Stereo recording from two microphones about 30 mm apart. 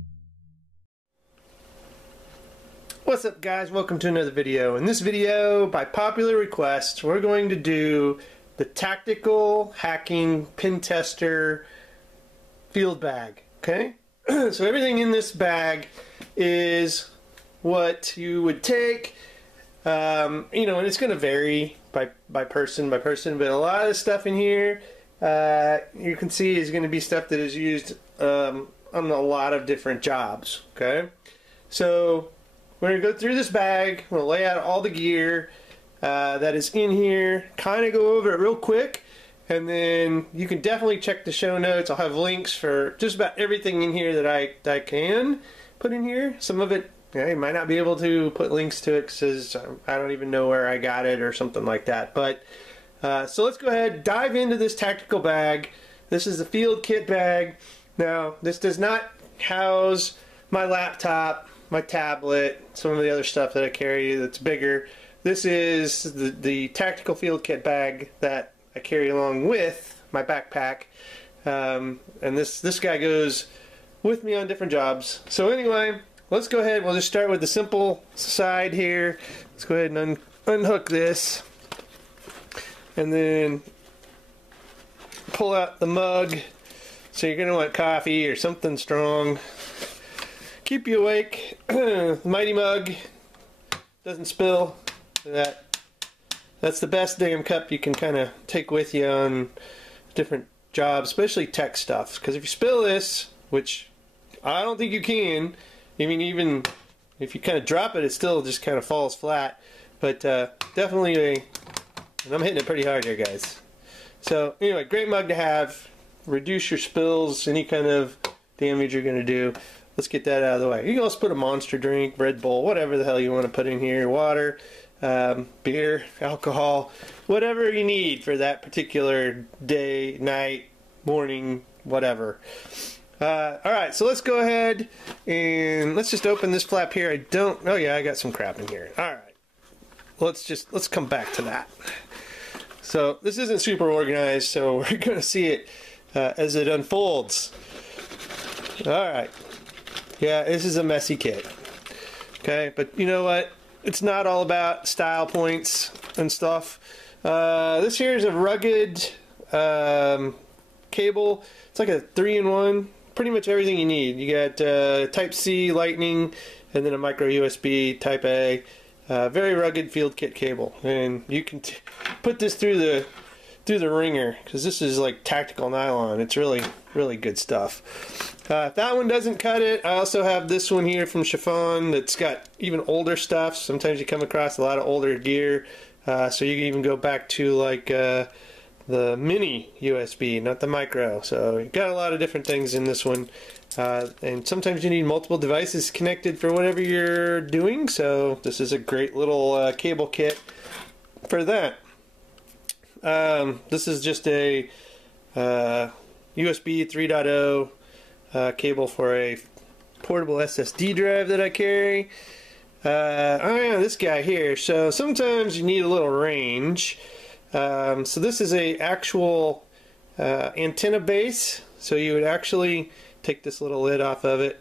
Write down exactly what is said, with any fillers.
What's up guys, welcome to another video. In this video, by popular request, we're going to do the Tactical Hacking Pin Tester field bag, okay? So everything in this bag is what you would take, um, you know, and it's going to vary by, by person by person, but a lot of the stuff in here, uh, you can see is going to be stuff that is used um, on a lot of different jobs, okay? So we're going to go through this bag, we'll lay out all the gear uh, that is in here, kind of go over it real quick, and then you can definitely check the show notes. I'll have links for just about everything in here that I, that I can put in here. Some of it, yeah, you might not be able to put links to it because I don't even know where I got it or something like that. But uh, so let's go ahead, dive into this tactical bag. This is the field kit bag. Now, this does not house my laptop, my tablet, some of the other stuff that I carry that's bigger. This is the, the tactical field kit bag that I carry along with my backpack. Um, and this, this guy goes with me on different jobs. So anyway, let's go ahead. We'll just start with the simple side here. Let's go ahead and un unhook this. And then pull out the mug. So you're going to want coffee or something strong. Keep you awake. Mighty Mug doesn't spill. That that's the best damn cup you can kind of take with you on different jobs, especially tech stuff. Because if you spill this, which I don't think you can, I mean, even if you kind of drop it, it still just kind of falls flat. But uh, definitely a, and I'm hitting it pretty hard here, guys. So anyway, great mug to have. Reduce your spills, any kind of damage you're going to do. Let's get that out of the way. You can also put a Monster drink, Red Bull, whatever the hell you want to put in here, water, um, beer, alcohol, whatever you need for that particular day, night, morning, whatever. Uh, Alright, so let's go ahead and let's just open this flap here. I don't, oh yeah, I got some crap in here. Alright, let's just, let's come back to that. So this isn't super organized, so we're going to see it uh, as it unfolds. Alright. Yeah, this is a messy kit. Okay, but you know what? It's not all about style points and stuff. Uh, this here is a rugged um, cable. It's like a three in one. Pretty much everything you need. You got uh, Type C, Lightning, and then a micro U S B Type A. Uh, very rugged field kit cable, and you can t put this through the through the ringer because this is like tactical nylon. It's really really good stuff. Uh, if that one doesn't cut it, I also have this one here from Chiffon that's got even older stuff. Sometimes you come across a lot of older gear, uh, so you can even go back to like uh, the mini U S B, not the micro. So you've got a lot of different things in this one, uh, and sometimes you need multiple devices connected for whatever you're doing, so this is a great little uh, cable kit for that. Um, this is just a uh, U S B three point oh uh, cable for a portable S S D drive that I carry. Uh, oh yeah, this guy here. So sometimes you need a little range. Um, so this is a actual uh, antenna base. So you would actually take this little lid off of it,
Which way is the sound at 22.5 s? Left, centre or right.
Centre.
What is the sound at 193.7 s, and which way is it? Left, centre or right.
Speech, centre.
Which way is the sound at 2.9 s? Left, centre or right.
Centre.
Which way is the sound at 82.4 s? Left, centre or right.
Centre.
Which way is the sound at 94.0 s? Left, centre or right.
Centre.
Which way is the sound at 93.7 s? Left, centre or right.
Centre.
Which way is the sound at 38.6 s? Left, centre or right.
Centre.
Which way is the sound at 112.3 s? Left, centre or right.
Centre.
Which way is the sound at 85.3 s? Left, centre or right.
Centre.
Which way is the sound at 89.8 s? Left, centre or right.
Centre.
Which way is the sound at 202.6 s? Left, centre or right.
Centre.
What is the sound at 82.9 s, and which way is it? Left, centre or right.
Speech, centre.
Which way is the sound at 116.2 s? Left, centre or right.
Centre.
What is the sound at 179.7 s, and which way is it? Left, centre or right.
Speech, centre.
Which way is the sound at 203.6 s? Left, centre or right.
Centre.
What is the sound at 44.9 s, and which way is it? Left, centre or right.
Speech, centre.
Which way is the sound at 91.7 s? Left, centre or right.
Centre.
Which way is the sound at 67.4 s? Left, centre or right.
Centre.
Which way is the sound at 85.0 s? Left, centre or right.
Centre.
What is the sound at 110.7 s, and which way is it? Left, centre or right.
Typewriter, centre.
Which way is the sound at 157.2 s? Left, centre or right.
Centre.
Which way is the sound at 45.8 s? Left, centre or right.
Left.